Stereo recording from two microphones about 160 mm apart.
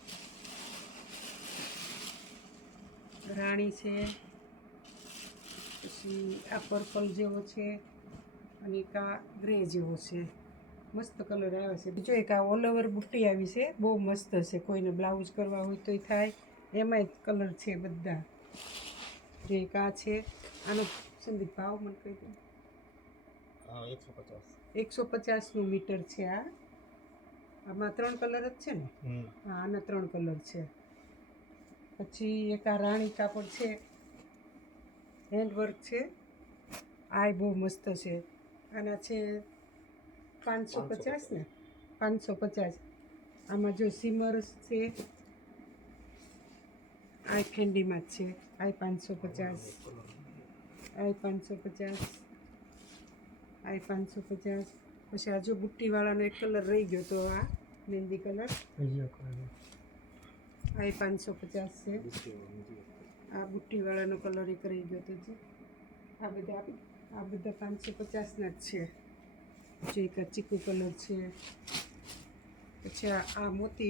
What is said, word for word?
રાણી છે, પછી આ પર્પલ જેવો છે અને એક આ ગ્રે જેવો છે. મસ્ત કલર આવે છે. બીજો એક આ ઓલ ઓવર બુટ્ટી આવી છે, બહુ મસ્ત છે. કોઈને બ્લાઉઝ કરવા હોય તોય થાય, એમાંય કલર છે બધા. જે એક આ છે, આનો સંદીપ ભાવ મને કહી દો. એકસો પચાસ એકસો પચાસનું મીટર છે. આ આમાં ત્રણ કલર જ છે ને? હા, આના ત્રણ કલર છે. પછી એક આ રાણી કાપડ છે, હેન્ડવર્ક છે. આ બહુ મસ્ત છે. આના છે પાંચસો પચાસ ને પાંચસો પચાસ. આમાં જો સિમર્સ છે, આ ફેન્ડીમાં જ છે. આ પાંચસો પચાસ, આ પાંચસો પચાસ, આ પાંચસો પચાસ. પછી આ જો બુટ્ટીવાળાનો એક કલર રહી ગયો તો આ મહેંદી કલર, આ પાંચસો પચાસ છે. આ બુટ્ટીવાળાનો કલર એક રહી ગયો તો છે. આ બધા આ બધા પાંચસો પચાસના જ છે. જે એક ચીકુ કલર છે. પછી આ મોતી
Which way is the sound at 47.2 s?
90° left.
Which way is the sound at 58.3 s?
55° left (ahead or behind).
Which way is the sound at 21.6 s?
90° left.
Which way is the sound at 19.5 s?
80° left.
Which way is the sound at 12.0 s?
50° left (ahead or behind).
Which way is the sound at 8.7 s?
75° left (ahead or behind).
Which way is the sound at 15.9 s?
65° left (ahead or behind).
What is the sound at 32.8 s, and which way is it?
Speech, 90° left.